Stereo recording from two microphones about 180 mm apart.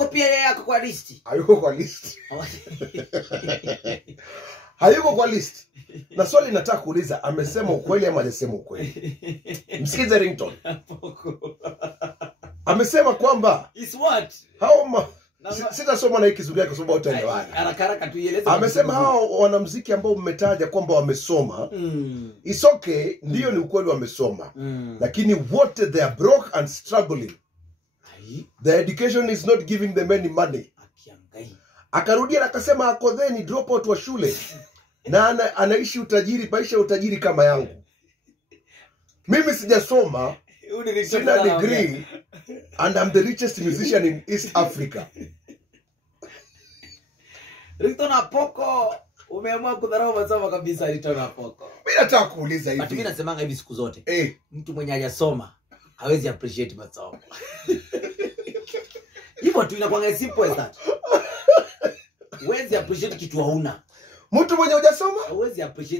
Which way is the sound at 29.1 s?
15° right (ahead or behind).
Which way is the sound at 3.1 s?
20° right (ahead or behind).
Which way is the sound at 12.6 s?
20° right (ahead or behind).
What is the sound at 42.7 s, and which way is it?
A man's voice, 20° right (ahead or behind).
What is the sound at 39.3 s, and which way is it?
A man's voice, 15° right (ahead or behind).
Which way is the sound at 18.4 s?
15° right (ahead or behind).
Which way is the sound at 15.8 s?
20° right (ahead or behind).